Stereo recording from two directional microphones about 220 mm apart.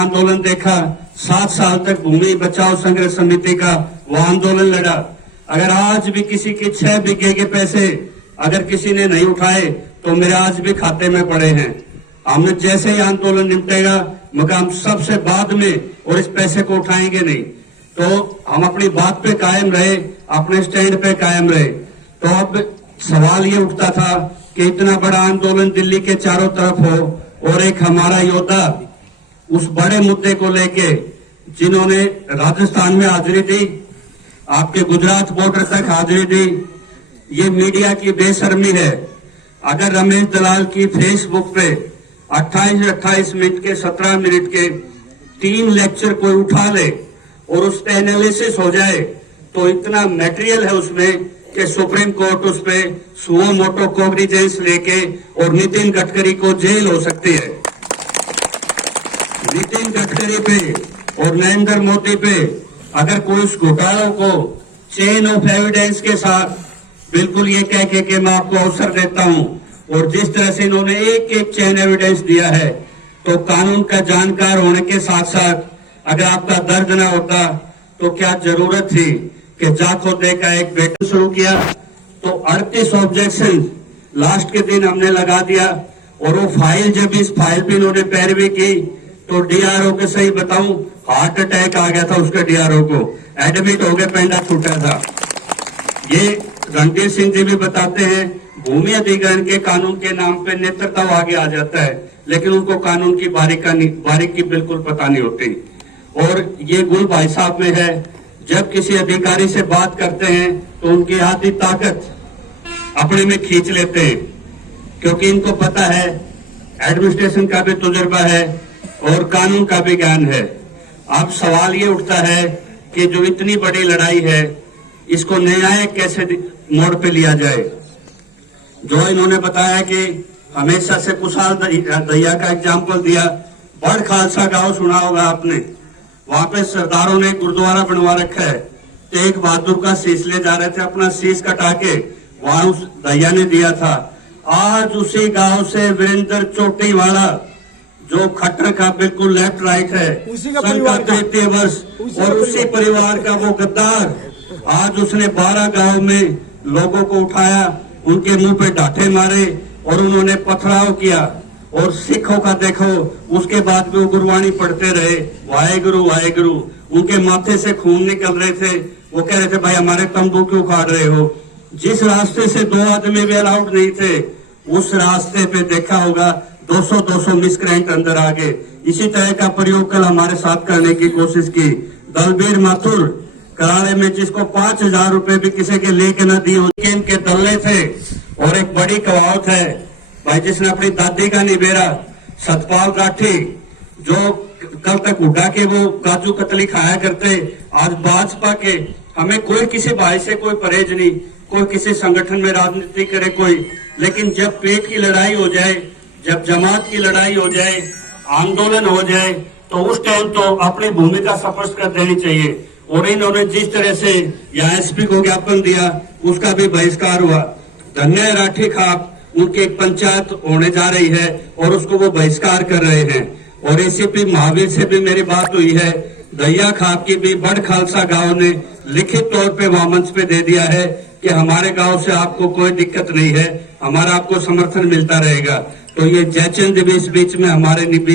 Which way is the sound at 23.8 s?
50° left (ahead or behind).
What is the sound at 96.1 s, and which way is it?
A man's voice, 50° left (ahead or behind).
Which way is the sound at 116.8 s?
45° left (ahead or behind).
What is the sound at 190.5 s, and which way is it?
A man's voice, 50° left (ahead or behind).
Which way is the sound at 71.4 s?
50° left (ahead or behind).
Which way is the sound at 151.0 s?
55° left (ahead or behind).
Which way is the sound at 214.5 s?
45° left (ahead or behind).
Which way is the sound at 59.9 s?
50° left (ahead or behind).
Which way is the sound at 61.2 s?
50° left (ahead or behind).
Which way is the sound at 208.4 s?
25° left (ahead or behind).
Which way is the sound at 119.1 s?
45° left (ahead or behind).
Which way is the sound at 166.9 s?
50° left (ahead or behind).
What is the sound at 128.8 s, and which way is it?
A man's voice, 50° left (ahead or behind).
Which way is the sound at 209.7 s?
Centre (ahead or behind).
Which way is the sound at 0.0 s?
50° left (ahead or behind).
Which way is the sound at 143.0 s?
55° left (ahead or behind).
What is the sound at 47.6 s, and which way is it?
A man's voice, 50° left (ahead or behind).